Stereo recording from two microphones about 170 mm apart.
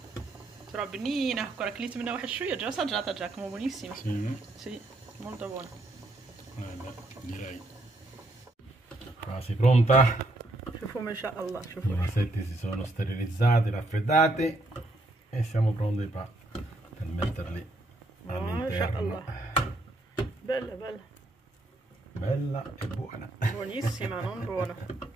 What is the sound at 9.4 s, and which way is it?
Speech, 40° left (ahead or behind).